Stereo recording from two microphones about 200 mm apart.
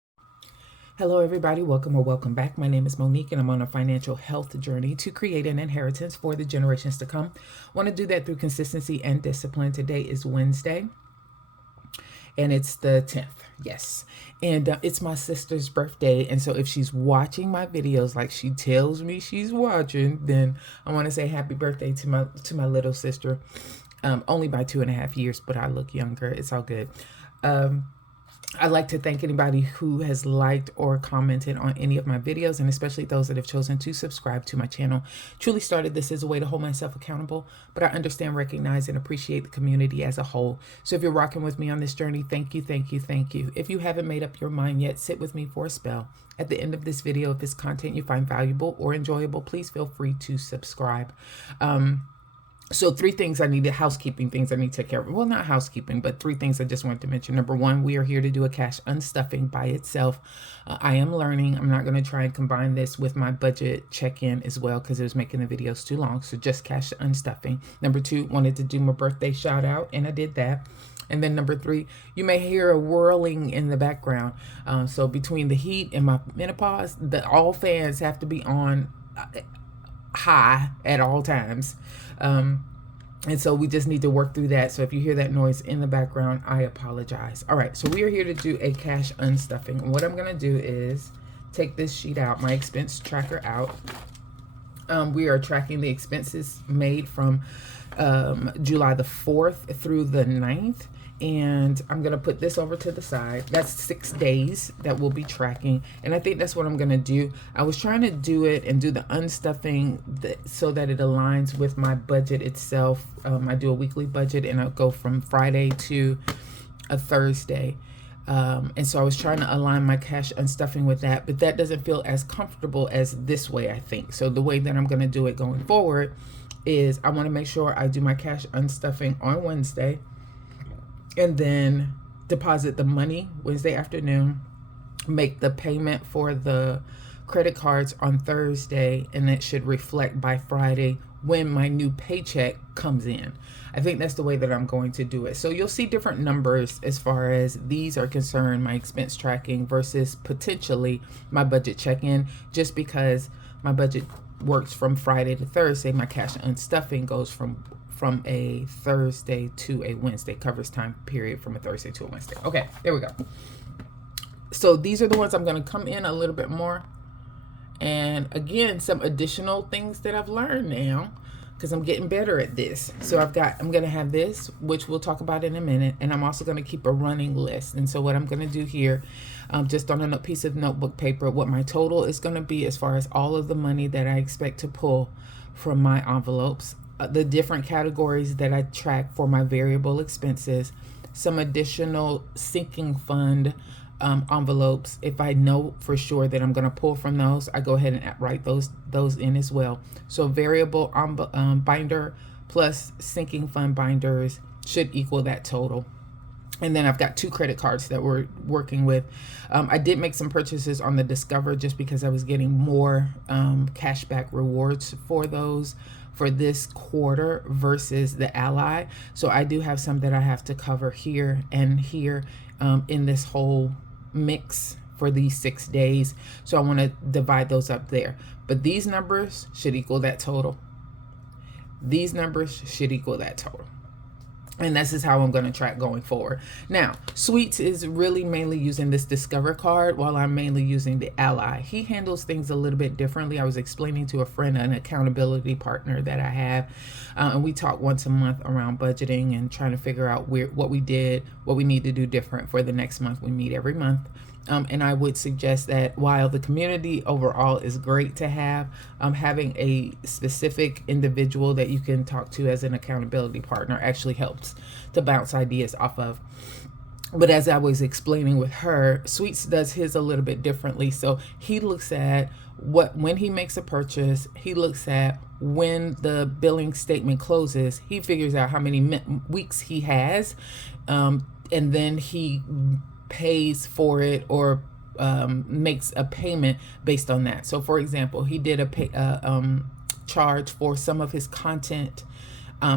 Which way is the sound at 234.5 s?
50° right (ahead or behind).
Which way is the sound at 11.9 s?
50° right (ahead or behind).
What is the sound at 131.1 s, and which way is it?
Speech, 45° right (ahead or behind).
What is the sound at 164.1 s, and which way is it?
Speech, 50° right (ahead or behind).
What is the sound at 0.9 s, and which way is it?
Speech, 55° right (ahead or behind).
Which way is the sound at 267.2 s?
50° right (ahead or behind).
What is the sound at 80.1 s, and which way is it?
Speech, 50° right (ahead or behind).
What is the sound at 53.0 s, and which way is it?
Speech, 45° right (ahead or behind).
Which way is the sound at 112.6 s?
50° right (ahead or behind).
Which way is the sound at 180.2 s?
40° right (ahead or behind).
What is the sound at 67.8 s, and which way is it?
Speech, 40° right (ahead or behind).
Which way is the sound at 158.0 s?
45° right (ahead or behind).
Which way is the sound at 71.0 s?
55° right (ahead or behind).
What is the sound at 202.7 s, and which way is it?
Speech, 40° right (ahead or behind).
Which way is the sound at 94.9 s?
55° right (ahead or behind).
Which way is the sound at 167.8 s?
25° right (ahead or behind).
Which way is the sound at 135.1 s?
50° right (ahead or behind).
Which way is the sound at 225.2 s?
45° right (ahead or behind).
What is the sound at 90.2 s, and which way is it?
Speech, 55° right (ahead or behind).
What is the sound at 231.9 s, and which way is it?
Speech, 45° right (ahead or behind).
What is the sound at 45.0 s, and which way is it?
Speech, 40° right (ahead or behind).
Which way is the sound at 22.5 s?
40° right (ahead or behind).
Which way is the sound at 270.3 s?
40° right (ahead or behind).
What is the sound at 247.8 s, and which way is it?
Speech, 50° right (ahead or behind).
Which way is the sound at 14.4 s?
40° right (ahead or behind).